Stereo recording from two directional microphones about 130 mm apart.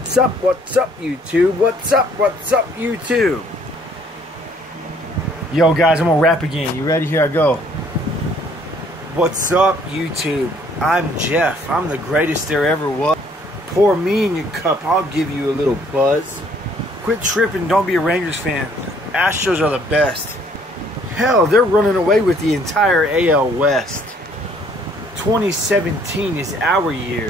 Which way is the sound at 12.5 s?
5° left (ahead or behind).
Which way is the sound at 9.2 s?
5° right (ahead or behind).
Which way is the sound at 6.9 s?
20° left (ahead or behind).